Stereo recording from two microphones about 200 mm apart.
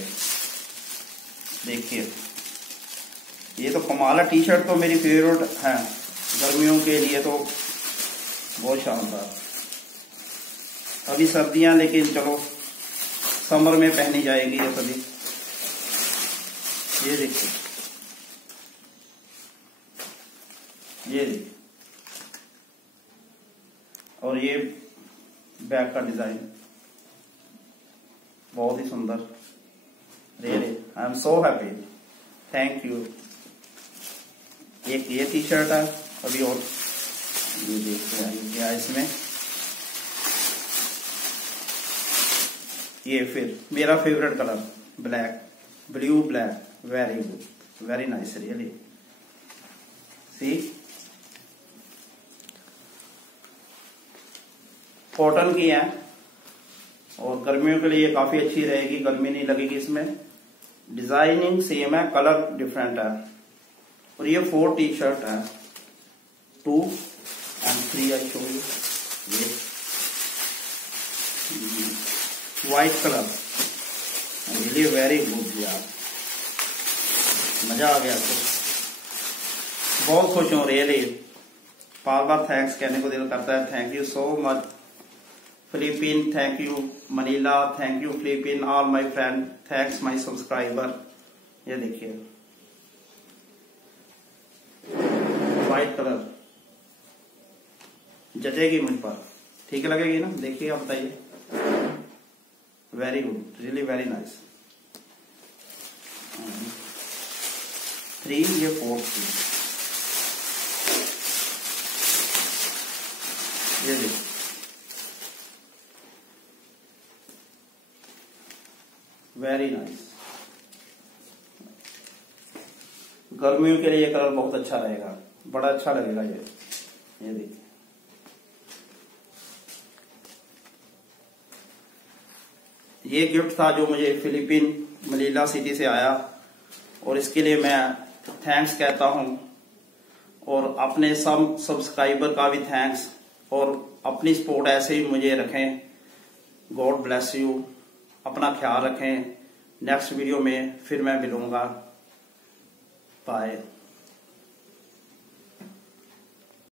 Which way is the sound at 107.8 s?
Centre (ahead or behind).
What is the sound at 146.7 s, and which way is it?
Speech, centre (ahead or behind).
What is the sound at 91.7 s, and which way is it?
Speech, 5° right (ahead or behind).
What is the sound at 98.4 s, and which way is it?
Speech, 5° left (ahead or behind).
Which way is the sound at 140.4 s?
Centre (ahead or behind).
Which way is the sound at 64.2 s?
5° right (ahead or behind).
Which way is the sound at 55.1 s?
5° right (ahead or behind).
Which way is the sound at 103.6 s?
Centre (ahead or behind).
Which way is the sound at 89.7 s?
5° right (ahead or behind).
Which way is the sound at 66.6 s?
Centre (ahead or behind).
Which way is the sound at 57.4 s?
5° right (ahead or behind).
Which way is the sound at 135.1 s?
Centre (ahead or behind).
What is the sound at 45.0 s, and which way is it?
A man's voice, centre (ahead or behind).